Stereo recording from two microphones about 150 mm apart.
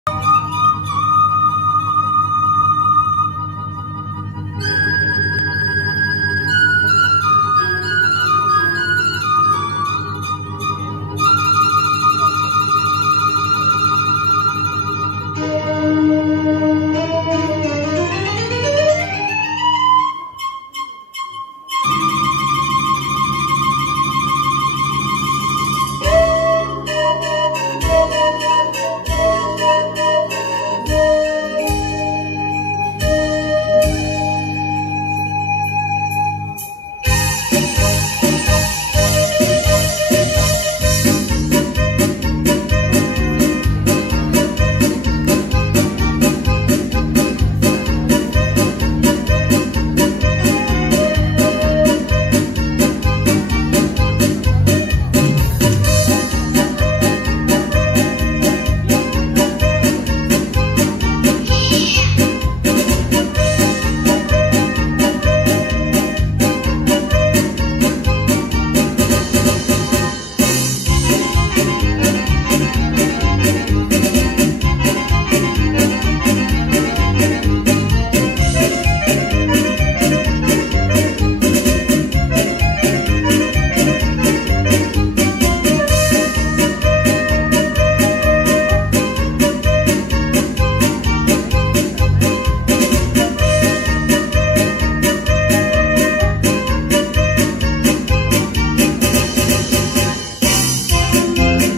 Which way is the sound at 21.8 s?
40° right (ahead or behind).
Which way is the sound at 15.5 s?
40° right (ahead or behind).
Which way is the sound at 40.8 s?
40° right (ahead or behind).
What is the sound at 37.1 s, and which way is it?
Music, 40° right (ahead or behind).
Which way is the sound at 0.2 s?
35° right (ahead or behind).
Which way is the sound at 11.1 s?
40° right (ahead or behind).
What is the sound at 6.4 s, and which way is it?
Music, 35° right (ahead or behind).